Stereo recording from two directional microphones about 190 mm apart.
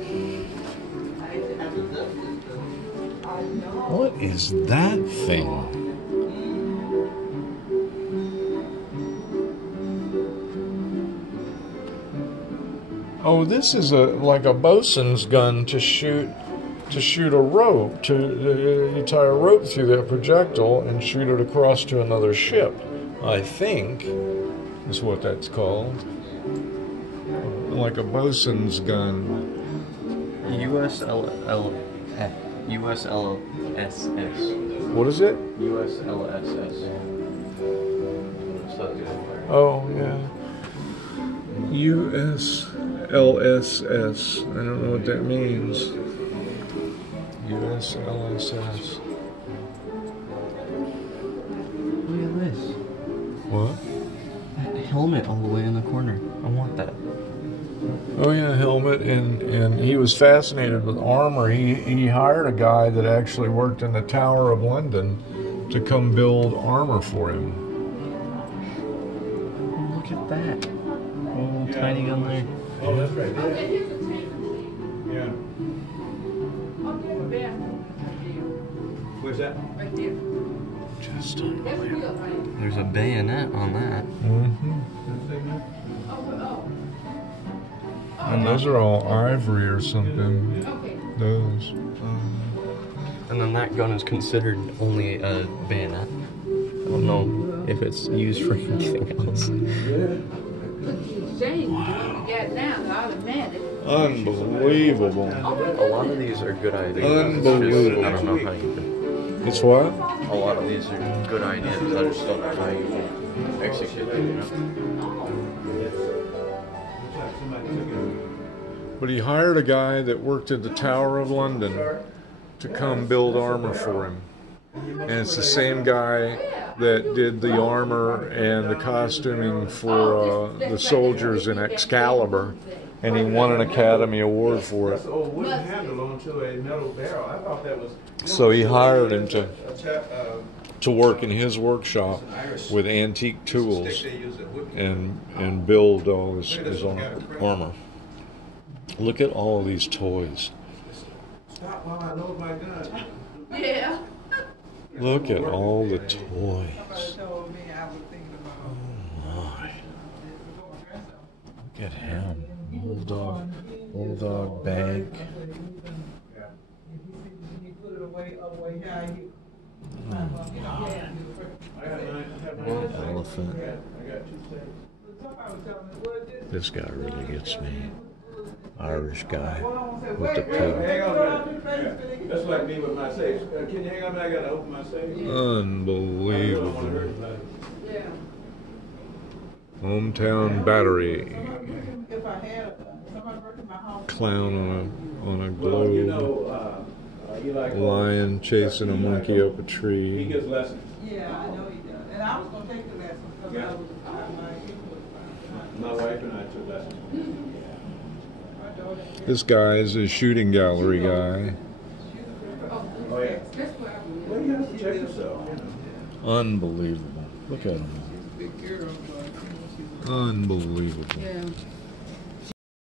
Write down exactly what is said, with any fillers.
What is that thing? Oh, this is a like a bosun's gun to shoot to shoot a rope. To uh, you tie a rope through that projectile and shoot it across to another ship. I think is what that's called. Like a bosun's gun. U S L L U S L S S. What is it? U S L S S. Oh yeah. U S L S S. I don't know what that means. U S L S S. Look at this. What? That helmet all the way in the corner. I want that. Oh yeah, helmet, and, and he was fascinated with armor. He, he hired a guy that actually worked in the Tower of London to come build armor for him. Look at that. Oh, yeah. Tiny gun there. Oh, that's right there. Yeah. Where's that? Right there. Just unbelievable. There's a bayonet on that. Mm-hmm. And those are all ivory or something. Those. Um, and then that gun is considered only a bayonet. I don't know if it's used for anything else. Wow. Unbelievable. A lot of these are good ideas. Unbelievable. I don't know how you do. It's what? A lot of these are good ideas. I just don't know how you execute them, you know? But he hired a guy that worked at the Tower of London to come build armor for him. And it's the same guy that did the armor and the costuming for uh, the soldiers in Excalibur. And he won an Academy Award for it. So he hired him to, to work in his workshop with antique tools and, and build all his, his armor. Look at all of these toys. Stop while I load my gun. Yeah. Look at all the toys. Oh my. Look at him. Bulldog. Bulldog bag. Oh, elephant. This guy really gets me. Irish guy with the pig. That's like me with my safe. Can you hang on? I gotta open my safe. Unbelievable. Hometown Battery. Clown on a on a globe. Lion chasing a monkey up a tree. He gives lessons. Yeah, I know he does. And I was gonna take the lessons because I was my wife and I took lessons. This guy is a shooting gallery guy. Oh, yeah. Well, you have to check yourself. Unbelievable. Look at him. Unbelievable.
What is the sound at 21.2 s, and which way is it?
Speech, 40° left (ahead or behind).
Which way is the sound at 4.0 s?
35° left (ahead or behind).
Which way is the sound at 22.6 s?
30° left (ahead or behind).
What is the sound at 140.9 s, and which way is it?
Speech, 35° left (ahead or behind).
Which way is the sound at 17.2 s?
45° left (ahead or behind).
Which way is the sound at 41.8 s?
20° left (ahead or behind).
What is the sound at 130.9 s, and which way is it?
Speech, 20° left (ahead or behind).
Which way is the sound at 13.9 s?
45° left (ahead or behind).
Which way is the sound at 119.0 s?
30° left (ahead or behind).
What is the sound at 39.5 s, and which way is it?
Speech, 25° left (ahead or behind).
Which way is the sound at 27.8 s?
35° left (ahead or behind).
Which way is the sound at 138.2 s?
15° left (ahead or behind).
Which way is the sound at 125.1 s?
15° left (ahead or behind).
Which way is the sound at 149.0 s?
35° left (ahead or behind).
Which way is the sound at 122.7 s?
15° left (ahead or behind).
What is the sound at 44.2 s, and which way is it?
Speech, 60° left (ahead or behind).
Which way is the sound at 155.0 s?
35° left (ahead or behind).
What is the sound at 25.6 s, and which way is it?
A man's voice, 40° left (ahead or behind).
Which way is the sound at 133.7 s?
10° left (ahead or behind).